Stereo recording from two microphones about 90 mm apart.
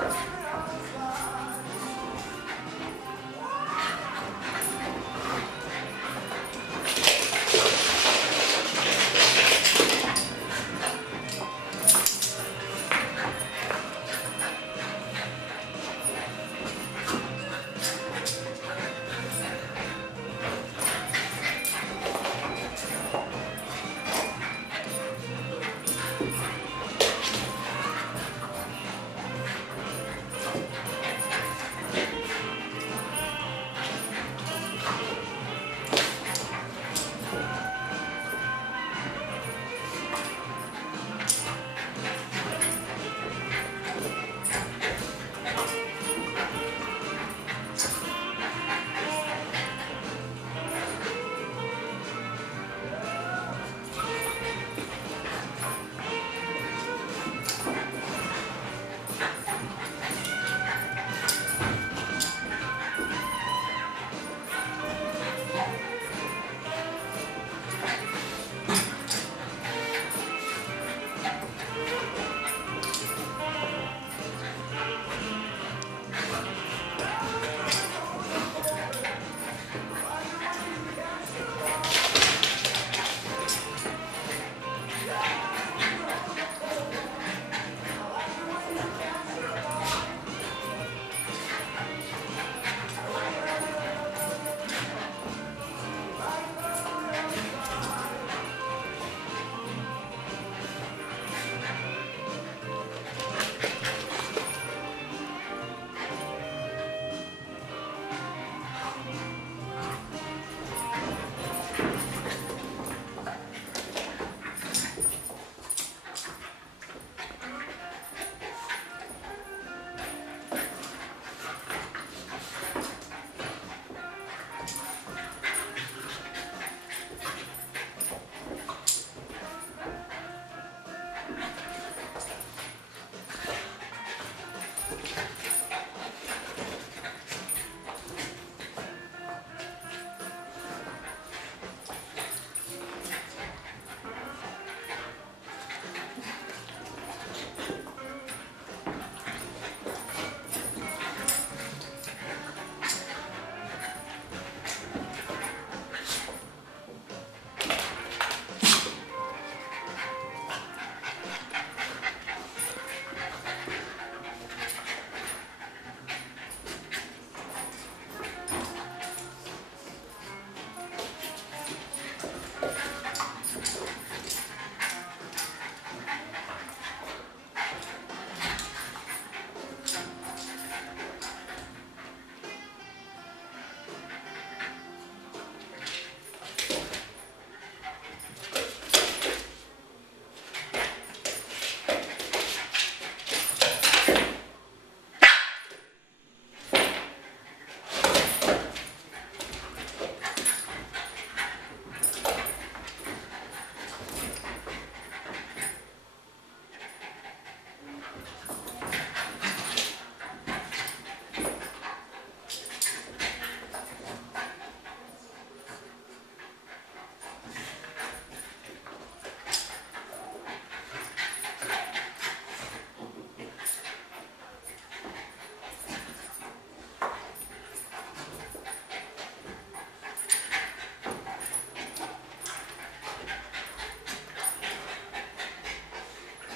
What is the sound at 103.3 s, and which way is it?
Music, 10° right (ahead or behind).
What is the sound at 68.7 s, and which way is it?
Music, 5° right (ahead or behind).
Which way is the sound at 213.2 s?
10° right (ahead or behind).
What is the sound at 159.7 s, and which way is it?
Music, 5° right (ahead or behind).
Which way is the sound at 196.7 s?
10° right (ahead or behind).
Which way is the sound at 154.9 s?
15° right (ahead or behind).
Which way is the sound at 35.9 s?
5° right (ahead or behind).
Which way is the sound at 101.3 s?
15° right (ahead or behind).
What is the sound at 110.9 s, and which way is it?
Music, 15° right (ahead or behind).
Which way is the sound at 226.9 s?
15° right (ahead or behind).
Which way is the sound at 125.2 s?
10° right (ahead or behind).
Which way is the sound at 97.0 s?
10° right (ahead or behind).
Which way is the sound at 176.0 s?
15° right (ahead or behind).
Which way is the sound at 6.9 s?
10° right (ahead or behind).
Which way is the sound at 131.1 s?
15° right (ahead or behind).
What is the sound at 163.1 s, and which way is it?
Pant, 10° right (ahead or behind).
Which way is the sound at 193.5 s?
5° right (ahead or behind).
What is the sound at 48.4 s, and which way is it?
Music, 15° right (ahead or behind).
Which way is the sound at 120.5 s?
5° right (ahead or behind).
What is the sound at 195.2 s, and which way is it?
Dog, 5° right (ahead or behind).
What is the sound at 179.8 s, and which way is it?
Dog, 10° right (ahead or behind).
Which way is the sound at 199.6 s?
10° right (ahead or behind).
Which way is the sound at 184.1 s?
10° right (ahead or behind).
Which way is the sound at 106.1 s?
15° right (ahead or behind).